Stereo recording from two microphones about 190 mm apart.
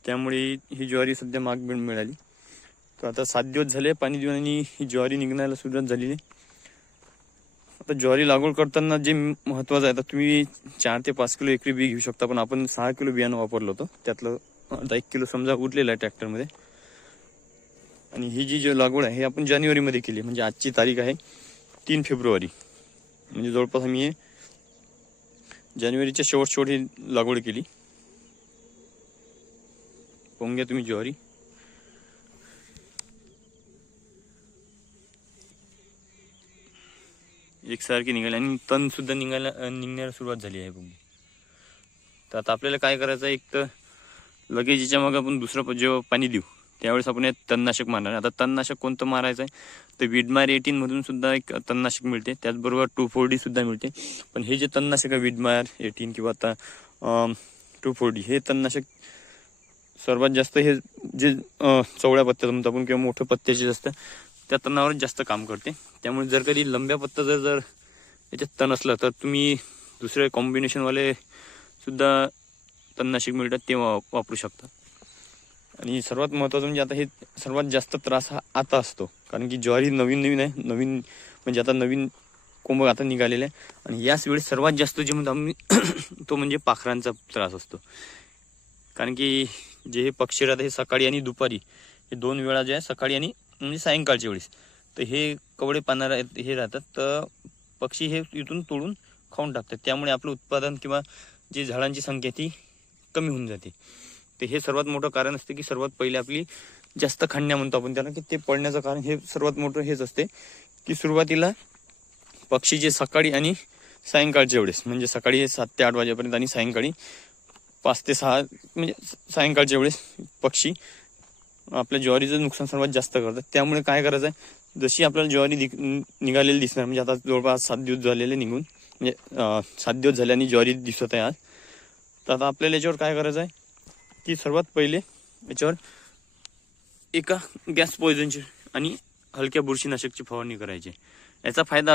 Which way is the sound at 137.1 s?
Centre (ahead or behind).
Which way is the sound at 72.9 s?
Centre (ahead or behind).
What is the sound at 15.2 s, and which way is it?
A man's voice, 10° right (ahead or behind).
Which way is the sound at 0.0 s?
Centre (ahead or behind).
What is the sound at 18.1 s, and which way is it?
A man's voice, 15° right (ahead or behind).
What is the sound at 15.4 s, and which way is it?
Speech, centre (ahead or behind).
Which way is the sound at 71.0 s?
Centre (ahead or behind).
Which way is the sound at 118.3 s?
5° right (ahead or behind).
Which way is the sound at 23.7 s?
Centre (ahead or behind).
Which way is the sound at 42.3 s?
5° right (ahead or behind).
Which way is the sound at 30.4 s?
5° right (ahead or behind).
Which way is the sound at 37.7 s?
Centre (ahead or behind).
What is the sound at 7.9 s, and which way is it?
A man's voice, 10° right (ahead or behind).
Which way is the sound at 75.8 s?
5° right (ahead or behind).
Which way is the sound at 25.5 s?
Centre (ahead or behind).